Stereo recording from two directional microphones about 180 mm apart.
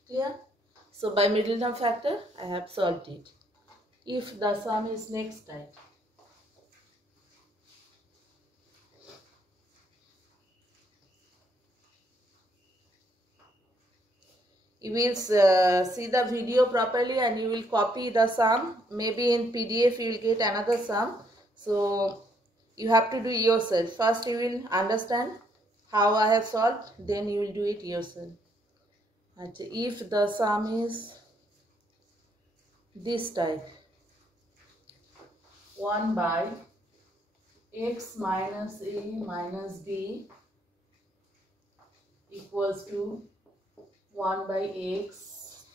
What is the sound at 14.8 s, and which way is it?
A woman's voice, 20° right (ahead or behind).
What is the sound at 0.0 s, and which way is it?
Speech, 20° right (ahead or behind).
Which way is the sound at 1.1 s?
35° right (ahead or behind).